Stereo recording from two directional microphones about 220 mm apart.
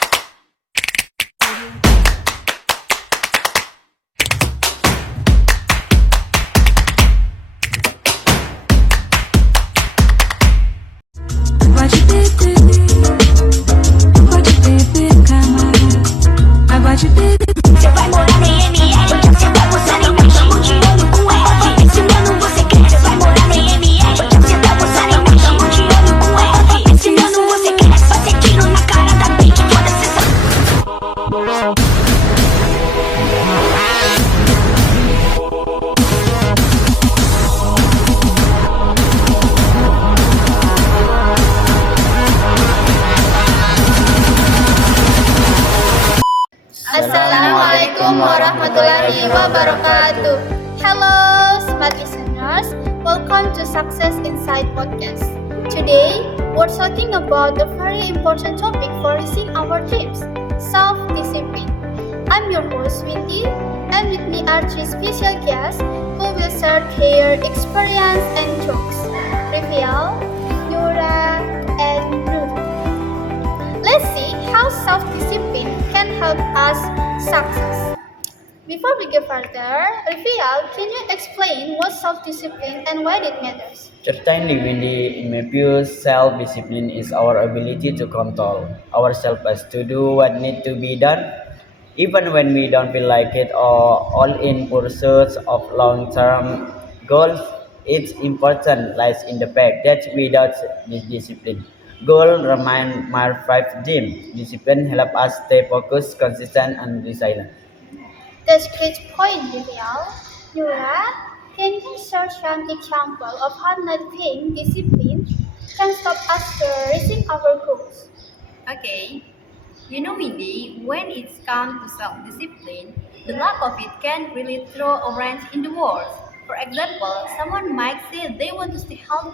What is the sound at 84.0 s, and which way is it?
A man's voice, 20° left (ahead or behind).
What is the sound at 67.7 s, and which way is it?
A woman's voice, 15° right (ahead or behind).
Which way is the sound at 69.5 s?
15° right (ahead or behind).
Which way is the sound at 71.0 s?
15° right (ahead or behind).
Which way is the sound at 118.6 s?
5° left (ahead or behind).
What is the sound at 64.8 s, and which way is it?
Speech, 15° right (ahead or behind).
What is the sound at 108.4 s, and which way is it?
Child singing, 15° right (ahead or behind).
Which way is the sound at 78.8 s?
15° right (ahead or behind).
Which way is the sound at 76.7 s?
Centre (ahead or behind).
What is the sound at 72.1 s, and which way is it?
Music, centre (ahead or behind).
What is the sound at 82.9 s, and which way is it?
A woman's voice, 15° right (ahead or behind).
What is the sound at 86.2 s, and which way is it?
Speech, 20° left (ahead or behind).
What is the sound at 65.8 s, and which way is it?
Music, centre (ahead or behind).